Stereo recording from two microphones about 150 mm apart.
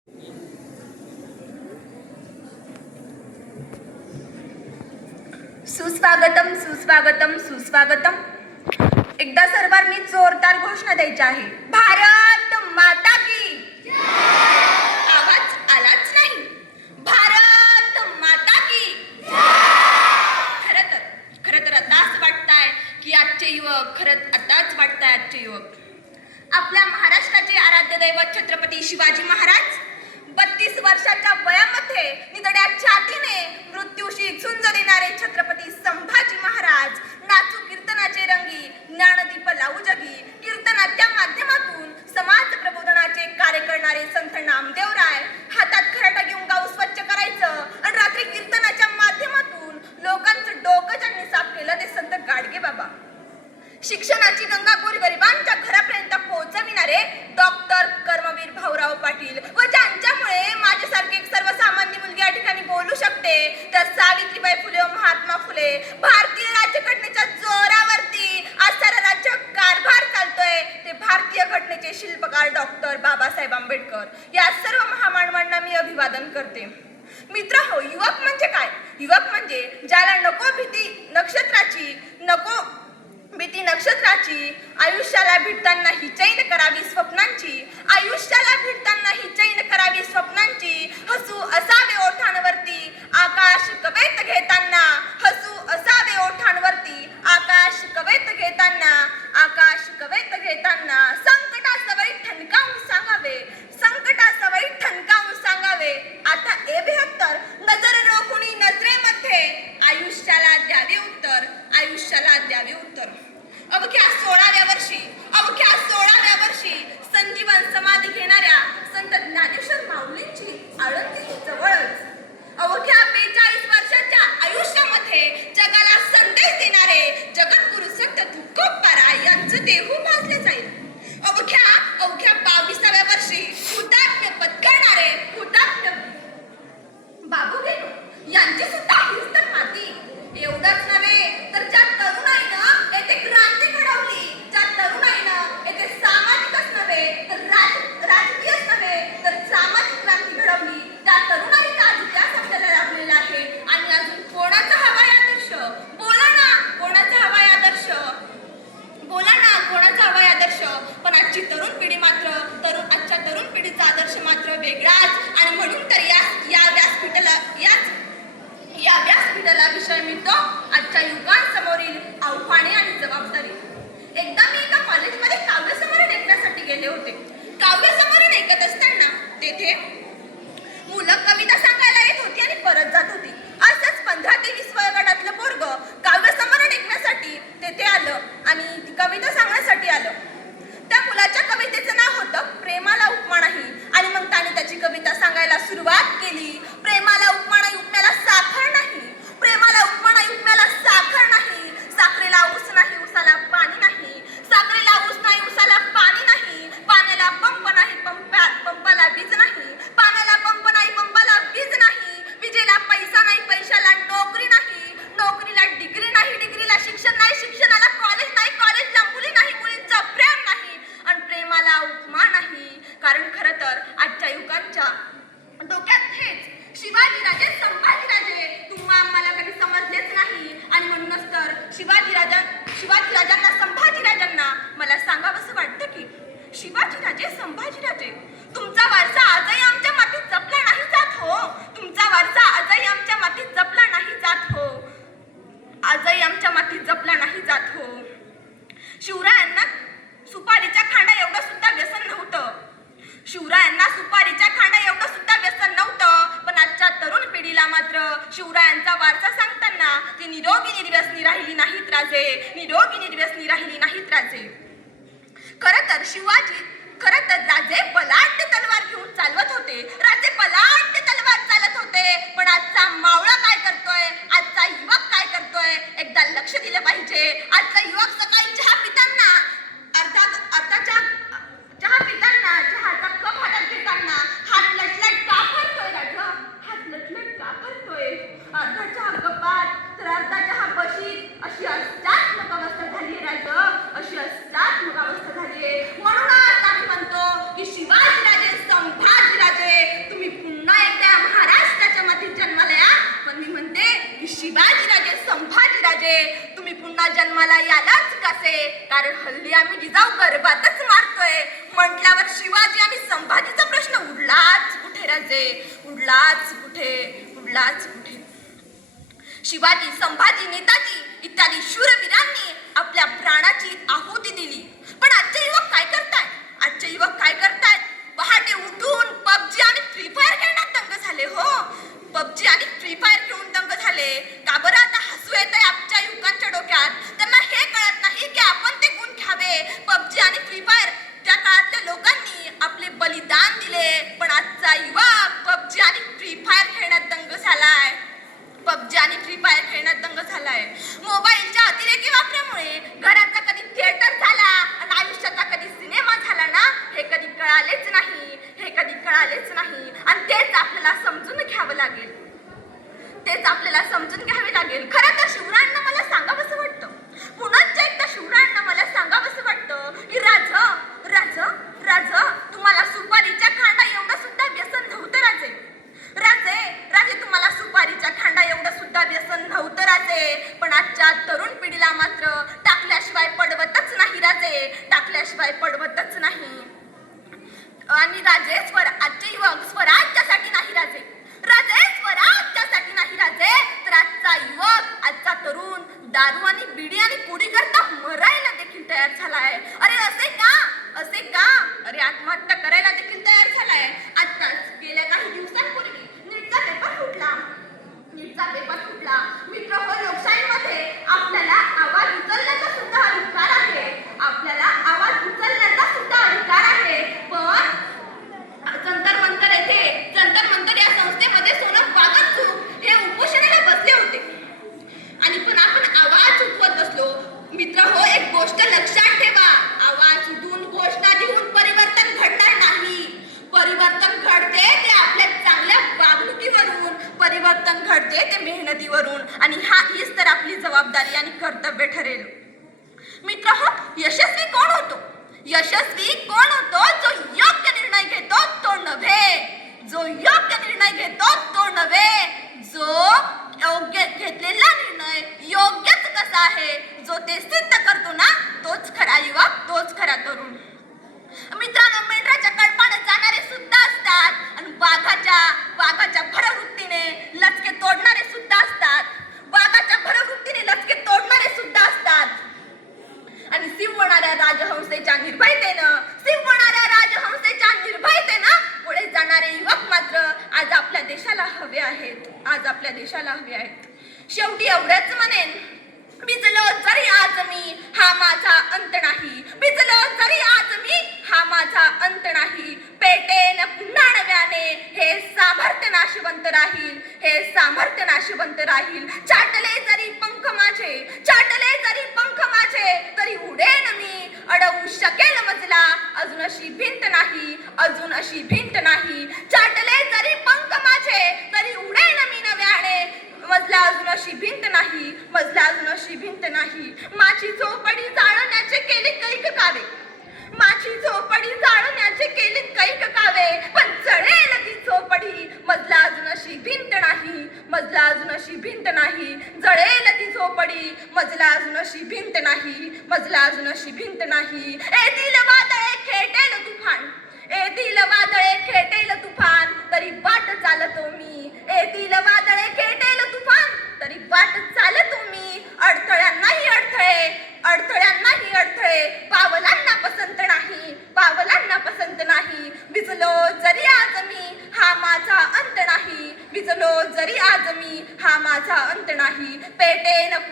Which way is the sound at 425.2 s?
70° right (ahead or behind).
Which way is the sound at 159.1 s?
40° right (ahead or behind).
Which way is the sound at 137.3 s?
25° right (ahead or behind).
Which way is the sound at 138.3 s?
30° right (ahead or behind).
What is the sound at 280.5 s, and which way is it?
Music, 35° right (ahead or behind).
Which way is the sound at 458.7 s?
Centre (ahead or behind).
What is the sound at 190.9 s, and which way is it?
Chuckle, 5° left (ahead or behind).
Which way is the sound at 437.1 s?
55° right (ahead or behind).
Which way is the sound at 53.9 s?
Centre (ahead or behind).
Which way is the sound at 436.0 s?
90° right.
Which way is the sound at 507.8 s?
Centre (ahead or behind).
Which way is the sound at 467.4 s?
10° left (ahead or behind).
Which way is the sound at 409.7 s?
15° right (ahead or behind).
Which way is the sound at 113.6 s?
60° right (ahead or behind).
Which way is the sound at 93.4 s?
5° left (ahead or behind).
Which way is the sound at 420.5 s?
55° right (ahead or behind).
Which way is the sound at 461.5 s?
Centre (ahead or behind).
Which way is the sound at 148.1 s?
25° right (ahead or behind).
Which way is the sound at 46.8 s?
Centre (ahead or behind).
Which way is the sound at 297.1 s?
35° right (ahead or behind).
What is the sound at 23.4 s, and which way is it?
A woman's voice, 50° right (ahead or behind).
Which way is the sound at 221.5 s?
30° left (ahead or behind).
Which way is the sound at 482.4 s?
5° right (ahead or behind).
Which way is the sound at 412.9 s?
15° right (ahead or behind).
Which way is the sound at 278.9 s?
65° right (ahead or behind).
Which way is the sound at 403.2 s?
25° right (ahead or behind).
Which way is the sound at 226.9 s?
85° left.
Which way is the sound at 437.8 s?
30° right (ahead or behind).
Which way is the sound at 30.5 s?
45° right (ahead or behind).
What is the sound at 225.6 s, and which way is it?
Music, 45° left (ahead or behind).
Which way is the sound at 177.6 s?
45° right (ahead or behind).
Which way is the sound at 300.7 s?
55° right (ahead or behind).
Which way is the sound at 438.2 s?
15° right (ahead or behind).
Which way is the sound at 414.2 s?
15° right (ahead or behind).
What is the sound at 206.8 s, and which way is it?
Music, 10° left (ahead or behind).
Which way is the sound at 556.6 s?
Centre (ahead or behind).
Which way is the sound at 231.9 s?
50° left (ahead or behind).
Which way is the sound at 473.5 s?
35° left (ahead or behind).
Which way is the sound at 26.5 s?
25° right (ahead or behind).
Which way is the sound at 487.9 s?
5° right (ahead or behind).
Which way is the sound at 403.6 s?
45° right (ahead or behind).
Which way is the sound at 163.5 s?
50° right (ahead or behind).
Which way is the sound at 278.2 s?
40° right (ahead or behind).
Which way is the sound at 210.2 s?
15° left (ahead or behind).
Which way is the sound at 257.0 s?
5° left (ahead or behind).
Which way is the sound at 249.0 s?
10° left (ahead or behind).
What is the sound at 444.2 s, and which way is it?
Chuckle, centre (ahead or behind).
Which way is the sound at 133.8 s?
65° right (ahead or behind).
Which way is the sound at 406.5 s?
20° right (ahead or behind).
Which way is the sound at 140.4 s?
30° right (ahead or behind).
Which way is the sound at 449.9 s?
5° left (ahead or behind).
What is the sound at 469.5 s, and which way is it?
Chuckle, 15° left (ahead or behind).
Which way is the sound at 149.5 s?
20° right (ahead or behind).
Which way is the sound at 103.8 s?
5° left (ahead or behind).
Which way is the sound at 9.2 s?
Centre (ahead or behind).